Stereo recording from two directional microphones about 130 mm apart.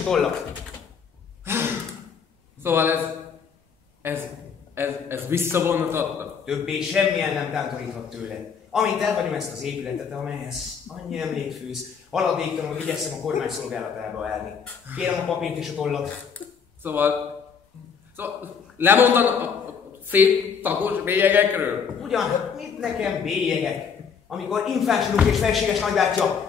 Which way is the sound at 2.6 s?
15° right (ahead or behind).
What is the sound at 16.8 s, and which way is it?
A man's voice, 15° right (ahead or behind).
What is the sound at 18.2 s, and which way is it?
A man's voice, 15° right (ahead or behind).